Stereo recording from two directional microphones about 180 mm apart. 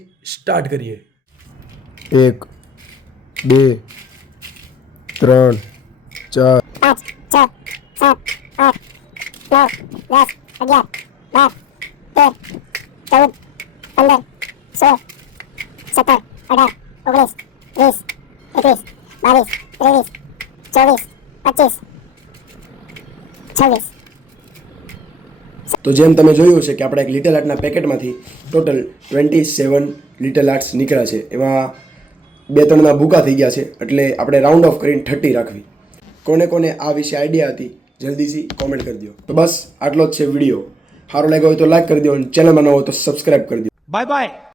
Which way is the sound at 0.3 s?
65° right (ahead or behind).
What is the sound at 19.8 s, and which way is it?
A woman's voice, 40° left (ahead or behind).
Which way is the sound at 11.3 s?
40° left (ahead or behind).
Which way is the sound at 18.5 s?
40° left (ahead or behind).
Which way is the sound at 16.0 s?
40° left (ahead or behind).